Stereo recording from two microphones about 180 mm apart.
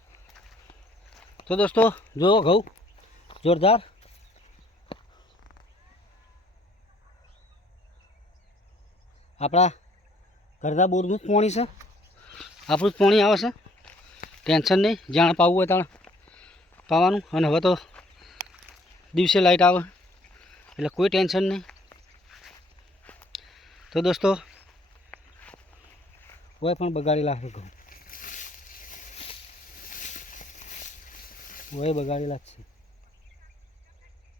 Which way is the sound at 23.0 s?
5° left (ahead or behind).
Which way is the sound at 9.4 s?
40° left (ahead or behind).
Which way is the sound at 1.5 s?
5° left (ahead or behind).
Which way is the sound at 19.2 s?
5° left (ahead or behind).